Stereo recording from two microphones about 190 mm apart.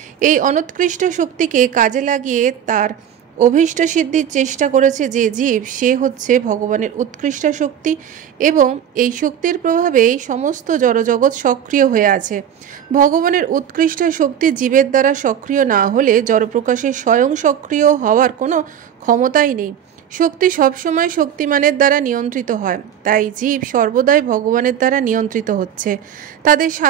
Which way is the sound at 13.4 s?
45° right (ahead or behind).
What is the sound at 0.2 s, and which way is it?
A woman's voice, 45° right (ahead or behind).